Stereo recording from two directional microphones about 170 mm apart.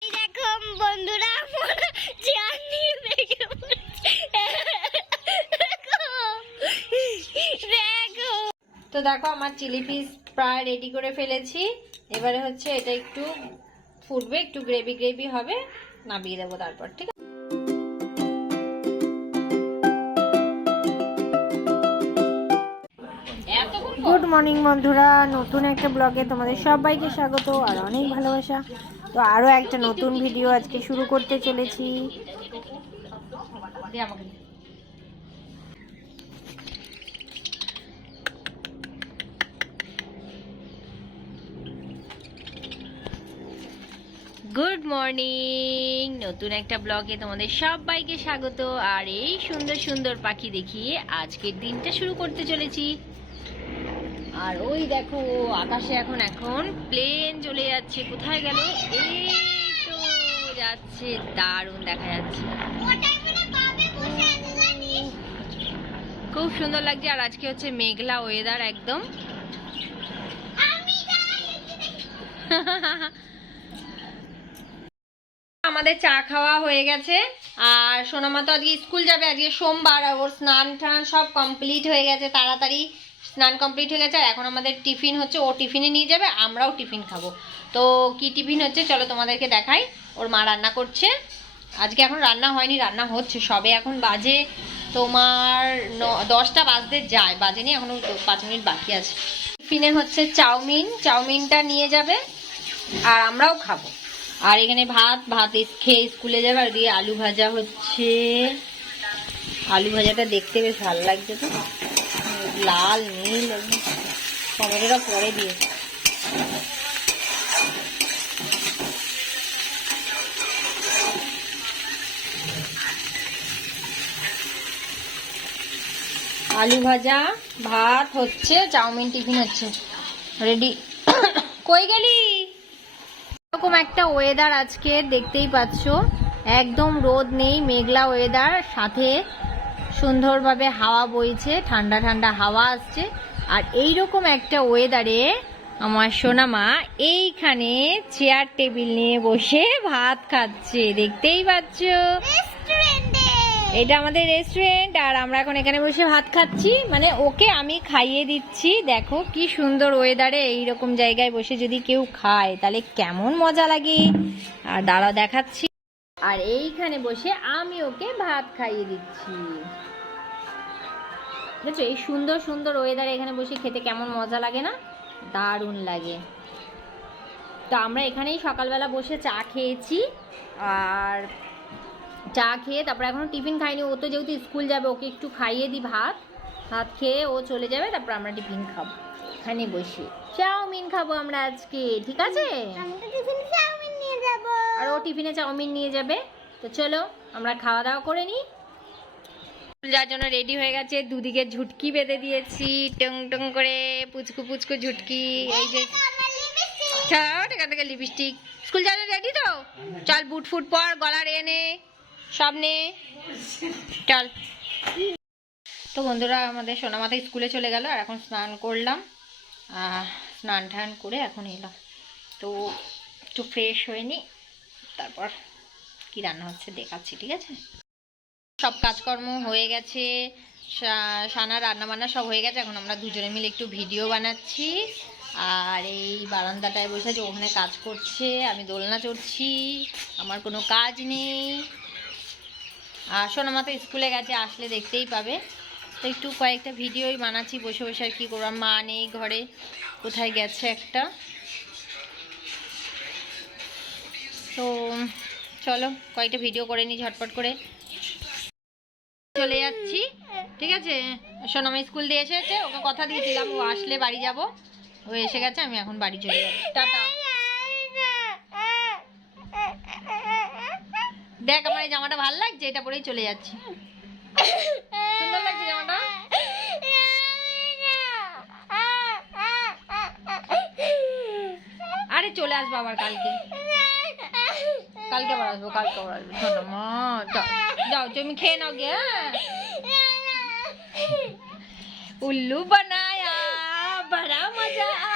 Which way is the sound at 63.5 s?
25° left (ahead or behind).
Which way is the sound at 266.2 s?
20° right (ahead or behind).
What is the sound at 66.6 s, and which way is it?
Speech, 5° right (ahead or behind).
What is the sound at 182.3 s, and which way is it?
A woman's voice, centre (ahead or behind).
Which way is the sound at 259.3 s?
5° right (ahead or behind).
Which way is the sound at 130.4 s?
10° right (ahead or behind).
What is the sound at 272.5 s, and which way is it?
Speech, 5° right (ahead or behind).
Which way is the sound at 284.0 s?
15° right (ahead or behind).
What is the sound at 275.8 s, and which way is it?
Baby cry, 15° right (ahead or behind).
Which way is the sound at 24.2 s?
20° left (ahead or behind).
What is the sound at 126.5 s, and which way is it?
Stir, 15° right (ahead or behind).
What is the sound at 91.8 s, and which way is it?
A woman's voice, 20° right (ahead or behind).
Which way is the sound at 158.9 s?
5° left (ahead or behind).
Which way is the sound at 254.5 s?
15° left (ahead or behind).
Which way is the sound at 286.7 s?
5° right (ahead or behind).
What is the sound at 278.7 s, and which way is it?
Baby cry, 5° right (ahead or behind).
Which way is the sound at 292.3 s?
Centre (ahead or behind).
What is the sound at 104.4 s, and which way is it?
A woman's voice, 15° right (ahead or behind).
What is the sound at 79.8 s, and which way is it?
A woman's voice, 15° left (ahead or behind).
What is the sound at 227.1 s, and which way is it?
Speech, 10° right (ahead or behind).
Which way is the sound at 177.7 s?
10° left (ahead or behind).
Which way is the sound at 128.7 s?
20° right (ahead or behind).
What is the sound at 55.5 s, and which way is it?
A woman's voice, 30° right (ahead or behind).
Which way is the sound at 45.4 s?
Centre (ahead or behind).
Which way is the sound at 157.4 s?
5° left (ahead or behind).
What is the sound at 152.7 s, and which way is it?
Child singing, centre (ahead or behind).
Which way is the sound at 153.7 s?
10° right (ahead or behind).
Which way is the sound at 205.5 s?
25° right (ahead or behind).